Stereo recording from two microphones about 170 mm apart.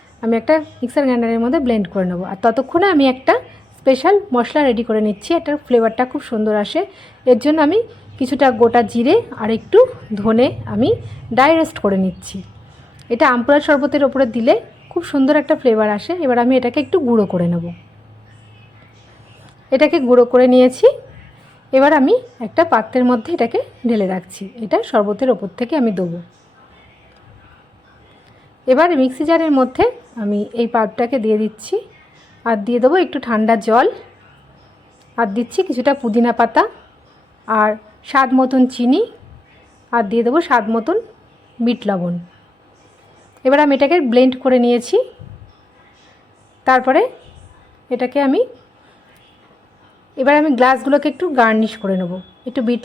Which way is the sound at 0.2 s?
5° right (ahead or behind).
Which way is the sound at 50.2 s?
Centre (ahead or behind).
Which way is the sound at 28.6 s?
5° right (ahead or behind).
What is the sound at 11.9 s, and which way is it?
Speech, 20° right (ahead or behind).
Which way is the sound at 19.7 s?
5° right (ahead or behind).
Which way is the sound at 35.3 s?
5° right (ahead or behind).